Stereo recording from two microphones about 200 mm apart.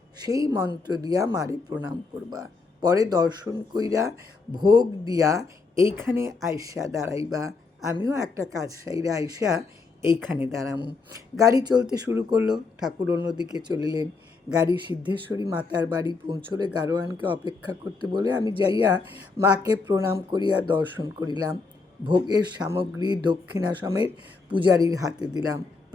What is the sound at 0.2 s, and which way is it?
Speech, 15° right (ahead or behind).